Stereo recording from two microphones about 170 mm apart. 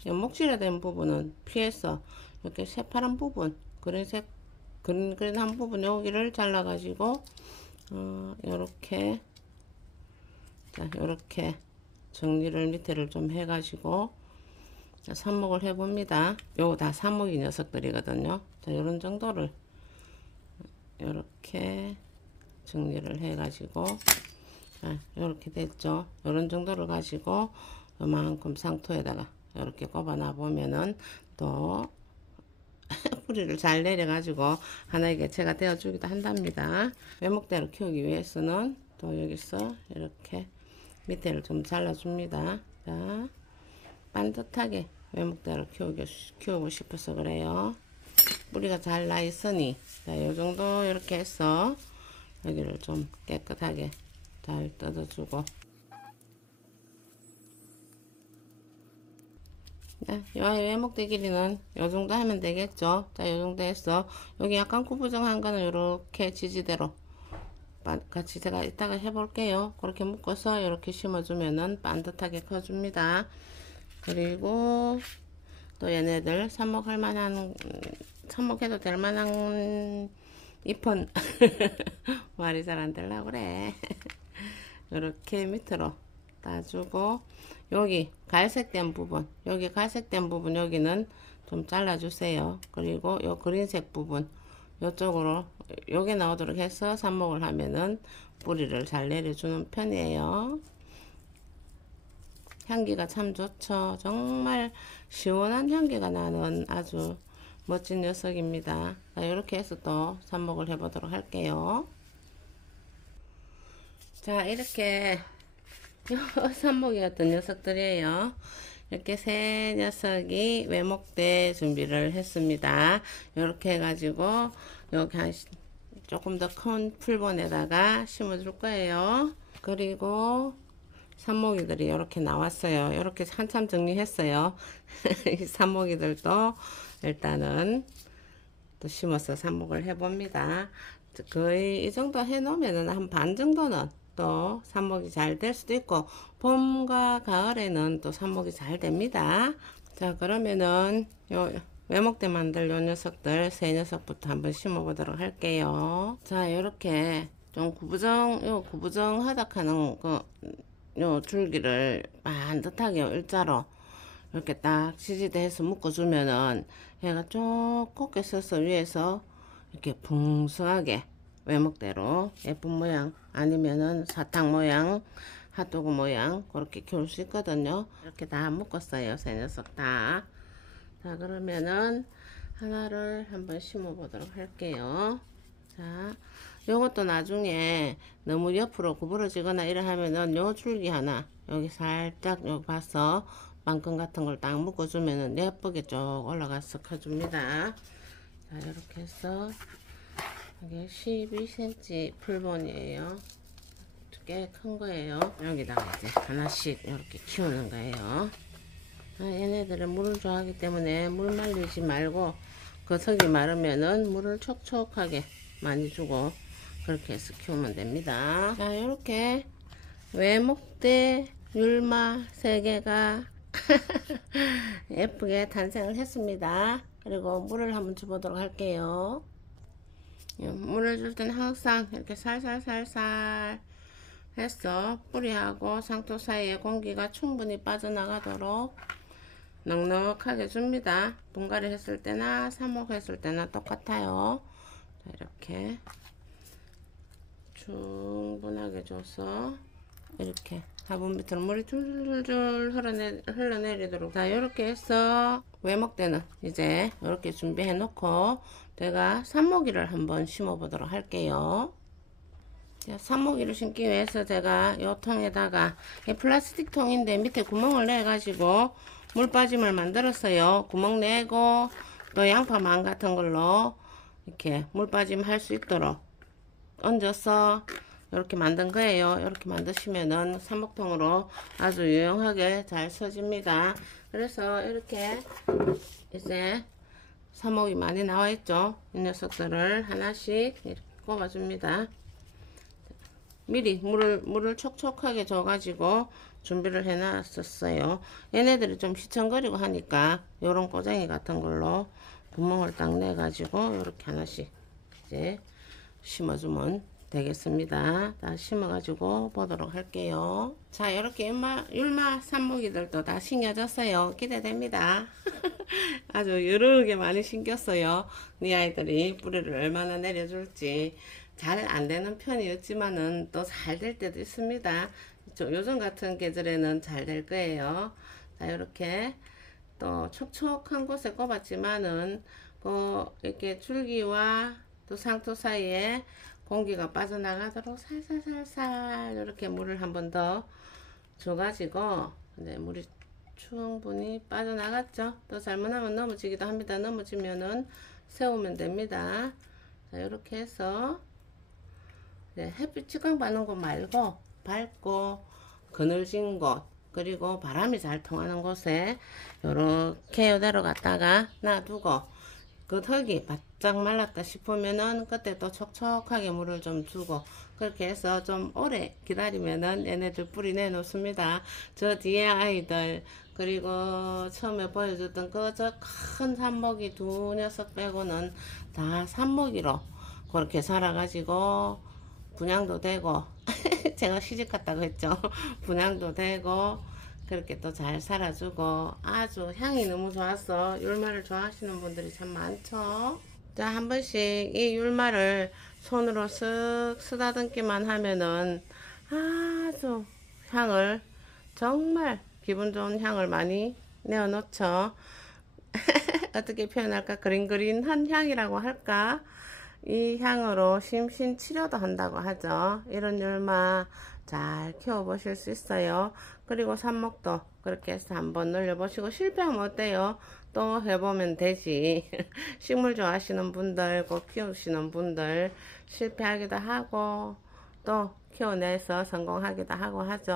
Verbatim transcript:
먹칠화된 부분은 피해서 이렇게 새파란 부분, 그린색, 그린그린한 부분 여기를 잘라 가지고 어, 요렇게 자, 요렇게 정리를 밑에를 좀 해 가지고 자, 삽목을 해 봅니다. 요거 다 삽목이 녀석들이거든요. 자, 요런 정도를 요렇게 정리를 해 가지고 자, 요렇게 됐죠. 요런 정도를 가지고 요만큼 상토에다가 요렇게 꼽아 놔 보면은 또 뿌리를 잘 내려 가지고 하나의 개체가 되어 주기도 한답니다. 외목대로 키우기 위해서는 또 여기서 이렇게 밑에를 좀 잘라 줍니다. 자, 반듯하게 외목대로 키우고, 키우고 싶어서 그래요. 뿌리가 잘 나 있으니 자, 요 정도 이렇게 해서 여기를 좀 깨끗하게 잘 뜯어주고 자, 요 외목대 길이는 요 정도 하면 되겠죠. 자, 요 정도 해서 여기 약간 구부정한 거는 요렇게 지지대로 같이 제가 이따가 해볼게요. 그렇게 묶어서 이렇게 심어주면은 반듯하게 커줍니다. 그리고 또 얘네들 삽목할 만한, 삽목해도 될 만한 잎은 말이 잘 안 되려고 그래. 이렇게 밑으로 따주고 여기 갈색된 부분, 여기 갈색된 부분 여기는 좀 잘라주세요. 그리고 요 그린색 부분 요쪽으로 요게 나오도록 해서 삽목을 하면은 뿌리를 잘 내려주는 편이에요. 향기가 참 좋죠. 정말 시원한 향기가 나는 아주 멋진 녀석입니다. 자, 이렇게 해서 또 삽목을 해 보도록 할게요. 자, 이렇게 삽목이었던 녀석들이에요. 이렇게 세 녀석이 외목대 준비를 했습니다. 이렇게 해가지고 여기 한 조금 더 큰 풀본에다가 심어 줄 거예요. 그리고 삽목이들이 이렇게 나왔어요. 이렇게 한참 정리했어요. 이 삽목이들도 일단은 또 심어서 삽목을 해 봅니다. 거의 이 정도 해 놓으면은 한 반 정도는 또 삽목이 잘 될 수도 있고 봄과 가을에는 또 삽목이 잘 됩니다. 자, 그러면은 요 외목대 만들 요 녀석들 세 녀석부터 한번 심어 보도록 할게요. 자, 요렇게 좀 구부정 요 구부정하다 하는 그 요 줄기를 반듯하게 일자로 이렇게 딱 지지대해서 묶어주면은 얘가 쭉 곱게 서서 위에서 이렇게 풍성하게 외목대로 예쁜 모양 아니면은 사탕 모양, 핫도그 모양 그렇게 키울 수 있거든요. 이렇게 다 묶었어요. 세 녀석 다. 자, 그러면은 하나를 한번 심어 보도록 할게요. 자, 요것도 나중에 너무 옆으로 구부러지거나 이래 하면은 요 줄기 하나 여기 살짝 여기 봐서 망금 같은 걸 딱 묶어주면은 예쁘게 쭉 올라가서 커줍니다. 자, 이렇게 해서 이게 십이 센티미터 풀본이에요. 꽤 큰 거예요. 여기다가 이제 하나씩 이렇게 키우는 거예요. 아, 얘네들은 물을 좋아하기 때문에 물 말리지 말고 거석이 마르면은 물을 촉촉하게 많이 주고 그렇게 해서 키우면 됩니다. 자, 이렇게 외목대 율마 세 개가 예쁘게 탄생을 했습니다. 그리고 물을 한번 줘보도록 할게요. 물을 줄 때는 항상 이렇게 살살살살 해서 뿌리하고 상토 사이에 공기가 충분히 빠져나가도록 넉넉하게 줍니다. 분갈이 했을 때나 삽목 했을 때나 똑같아요. 이렇게 충분하게 줘서 이렇게 화분 밑으로 물이 줄줄 흘러내, 흘러내리도록 자 이렇게 해서 외목대는 이제 이렇게 준비해 놓고 제가 삽목이를 한번 심어 보도록 할게요. 자, 삽목이를 심기 위해서 제가 이 통에다가 플라스틱 통인데 밑에 구멍을 내 가지고 물 빠짐을 만들었어요. 구멍 내고 또 양파망 같은 걸로 이렇게 물 빠짐 할 수 있도록 얹어서 이렇게 만든 거예요. 이렇게 만드시면은 삽목통으로 아주 유용하게 잘 써집니다. 그래서 이렇게 이제 삽목이 많이 나와 있죠. 이 녀석들을 하나씩 이렇게 꼽아줍니다. 미리 물을 물을 촉촉하게 줘 가지고 준비를 해 놨었어요. 얘네들이 좀 휘청거리고 하니까 요런 꼬쟁이 같은 걸로 구멍을 딱 내 가지고 이렇게 하나씩 이제 심어주면 되겠습니다. 다 심어 가지고 보도록 할게요. 자 이렇게 율마, 율마 삽목이들도 다 심겨졌어요. 기대됩니다. 아주 여러 개 많이 심겼어요. 이 아이들이 뿌리를 얼마나 내려줄지. 잘 안되는 편이었지만은 또 잘 될 때도 있습니다. 요즘 같은 계절에는 잘 될 거예요. 자 이렇게 또 촉촉한 곳에 꼽았지만은 그 이렇게 줄기와 또 상토 사이에 공기가 빠져나가도록 살살살살 이렇게 물을 한 번 더 줘가지고 이제 물이 충분히 빠져나갔죠. 또 잘못하면 넘어지기도 합니다. 넘어지면은 세우면 됩니다. 자 이렇게 해서 네, 햇빛 직광 받는 곳 말고 밝고 그늘진 곳 그리고 바람이 잘 통하는 곳에 요렇게 이대로 갖다가 놔두고 그 흙이 바짝 말랐다 싶으면은 그때 또 촉촉하게 물을 좀 주고 그렇게 해서 좀 오래 기다리면은 얘네들 뿌리 내놓습니다. 저 뒤에 아이들 그리고 처음에 보여줬던 그 저 큰 삽목이 두 녀석 빼고는 다 삽목이로 그렇게 살아가지고 분양도 되고 제가 시집 갔다고 했죠. 분양도 되고 그렇게 또 잘 살아주고 아주 향이 너무 좋아서 율마를 좋아하시는 분들이 참 많죠. 자 한 번씩 이 율마를 손으로 쓱 쓰다듬기만 하면은 아주 향을 정말 기분 좋은 향을 많이 내어 놓죠. 어떻게 표현할까? 그린그린한 향이라고 할까? 이 향으로 심신 치료도 한다고 하죠. 이런 율마 잘 키워 보실 수 있어요. 그리고 삽목도 그렇게 해서 한번 늘려 보시고 실패하면 어때요? 또 해보면 되지. 식물 좋아하시는 분들, 꼭 키우시는 분들 실패하기도 하고 또 키워내서 성공하기도 하고 하죠.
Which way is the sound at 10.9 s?
40° left (ahead or behind).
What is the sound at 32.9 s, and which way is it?
Speech, 40° left (ahead or behind).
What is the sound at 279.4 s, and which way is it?
Speech, 50° left (ahead or behind).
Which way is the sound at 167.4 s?
50° left (ahead or behind).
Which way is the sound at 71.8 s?
40° left (ahead or behind).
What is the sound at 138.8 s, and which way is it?
Speech, 40° left (ahead or behind).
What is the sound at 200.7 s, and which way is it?
Speech, 70° left (ahead or behind).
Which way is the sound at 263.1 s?
40° left (ahead or behind).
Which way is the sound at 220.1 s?
65° left (ahead or behind).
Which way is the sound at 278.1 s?
60° left (ahead or behind).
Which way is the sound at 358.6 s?
65° left (ahead or behind).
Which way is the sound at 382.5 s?
40° left (ahead or behind).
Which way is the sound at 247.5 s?
65° left (ahead or behind).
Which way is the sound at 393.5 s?
5° right (ahead or behind).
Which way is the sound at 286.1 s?
65° left (ahead or behind).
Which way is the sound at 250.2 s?
45° left (ahead or behind).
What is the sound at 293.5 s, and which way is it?
Speech, 60° left (ahead or behind).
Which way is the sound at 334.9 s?
60° left (ahead or behind).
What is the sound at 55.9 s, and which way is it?
Telephone dialing, 10° left (ahead or behind).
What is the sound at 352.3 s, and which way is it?
A woman's voice, 65° left (ahead or behind).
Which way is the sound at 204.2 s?
70° left (ahead or behind).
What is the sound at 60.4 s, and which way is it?
Speech, 35° left (ahead or behind).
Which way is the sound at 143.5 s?
40° left (ahead or behind).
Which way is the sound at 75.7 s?
60° left (ahead or behind).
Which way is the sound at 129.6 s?
35° left (ahead or behind).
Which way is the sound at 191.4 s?
45° left (ahead or behind).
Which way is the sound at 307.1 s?
60° left (ahead or behind).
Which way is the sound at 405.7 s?
5° right (ahead or behind).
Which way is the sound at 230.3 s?
45° left (ahead or behind).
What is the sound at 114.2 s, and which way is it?
A woman's voice, 45° left (ahead or behind).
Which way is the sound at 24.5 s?
40° left (ahead or behind).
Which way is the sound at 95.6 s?
45° left (ahead or behind).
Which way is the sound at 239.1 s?
50° left (ahead or behind).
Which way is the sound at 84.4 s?
45° left (ahead or behind).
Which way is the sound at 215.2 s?
65° left (ahead or behind).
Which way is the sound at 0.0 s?
40° left (ahead or behind).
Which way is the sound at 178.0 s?
70° left (ahead or behind).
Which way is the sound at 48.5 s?
45° left (ahead or behind).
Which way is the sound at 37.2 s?
45° left (ahead or behind).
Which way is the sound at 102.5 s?
45° left (ahead or behind).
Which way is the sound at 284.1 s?
60° left (ahead or behind).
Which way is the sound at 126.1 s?
40° left (ahead or behind).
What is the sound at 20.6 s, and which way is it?
Speech, 40° left (ahead or behind).